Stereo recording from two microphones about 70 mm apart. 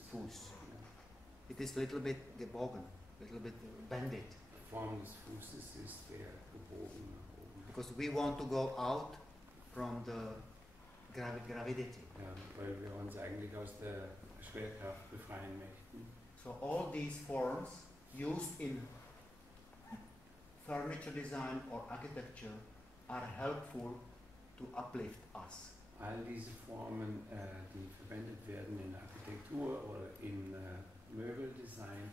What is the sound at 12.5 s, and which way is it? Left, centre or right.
Speech, right.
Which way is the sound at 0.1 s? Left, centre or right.
Right.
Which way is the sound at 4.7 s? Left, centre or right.
Right.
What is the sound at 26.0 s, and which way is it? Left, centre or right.
A man's voice, right.